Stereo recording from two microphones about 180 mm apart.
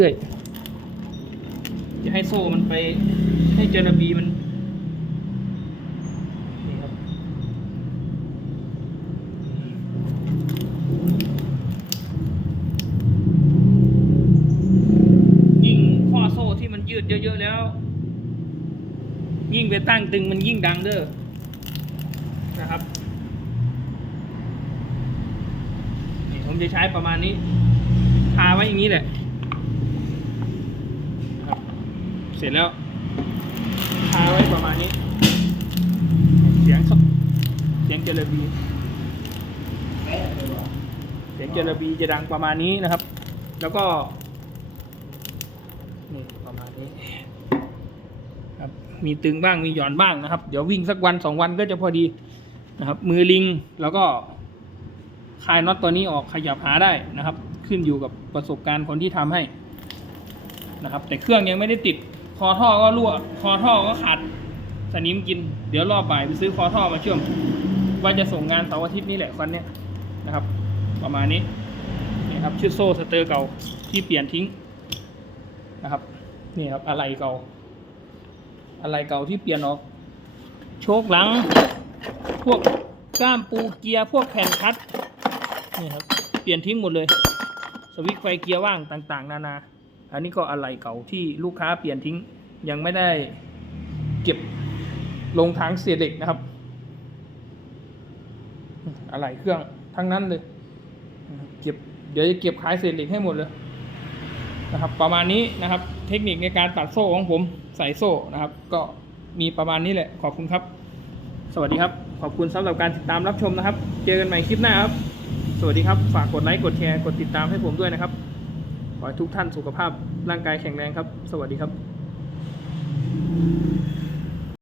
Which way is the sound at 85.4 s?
15° right (ahead or behind).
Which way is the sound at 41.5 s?
15° right (ahead or behind).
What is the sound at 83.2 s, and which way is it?
Speech, 30° right (ahead or behind).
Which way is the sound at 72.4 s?
35° right (ahead or behind).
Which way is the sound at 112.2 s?
10° right (ahead or behind).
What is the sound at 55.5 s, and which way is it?
A man's voice, 20° right (ahead or behind).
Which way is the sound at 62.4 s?
25° right (ahead or behind).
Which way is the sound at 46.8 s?
30° right (ahead or behind).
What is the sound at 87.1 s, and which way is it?
Clink, centre (ahead or behind).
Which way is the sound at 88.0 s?
35° right (ahead or behind).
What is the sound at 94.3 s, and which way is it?
Speech, 20° right (ahead or behind).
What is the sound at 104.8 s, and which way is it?
A man's voice, 30° right (ahead or behind).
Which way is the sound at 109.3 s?
25° right (ahead or behind).